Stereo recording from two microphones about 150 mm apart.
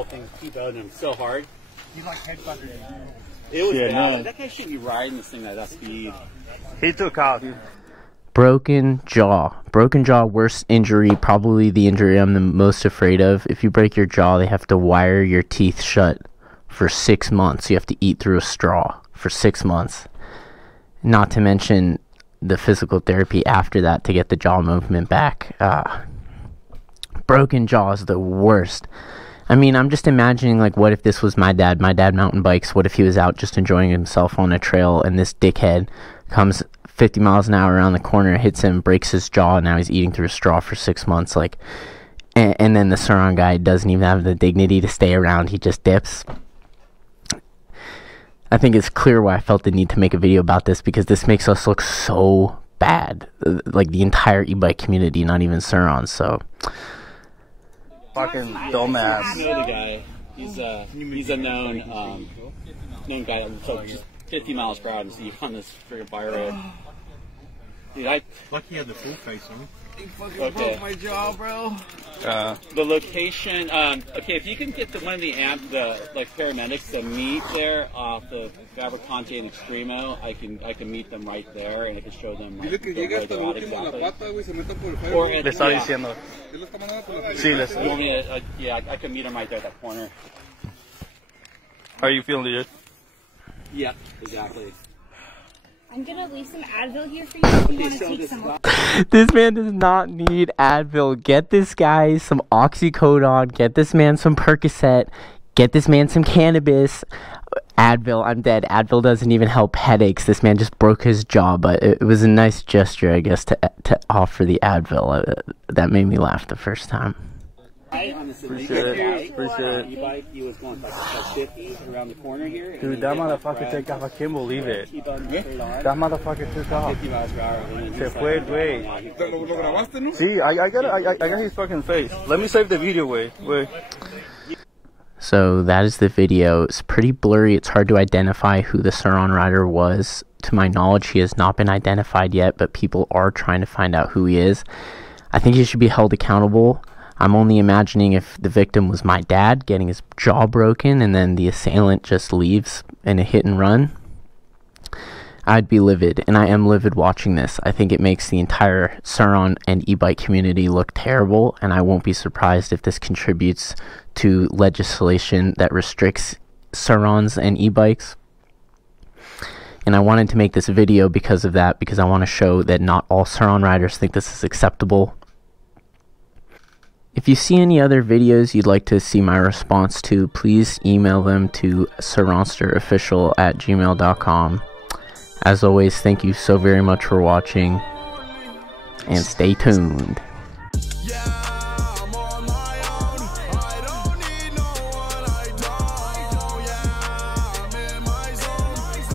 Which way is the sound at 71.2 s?
70° left (ahead or behind).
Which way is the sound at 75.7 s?
60° left (ahead or behind).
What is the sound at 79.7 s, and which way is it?
Speech, 50° left (ahead or behind).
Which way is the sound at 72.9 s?
55° left (ahead or behind).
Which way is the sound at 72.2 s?
5° right (ahead or behind).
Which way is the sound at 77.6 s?
55° left (ahead or behind).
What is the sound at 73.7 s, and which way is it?
Speech, centre (ahead or behind).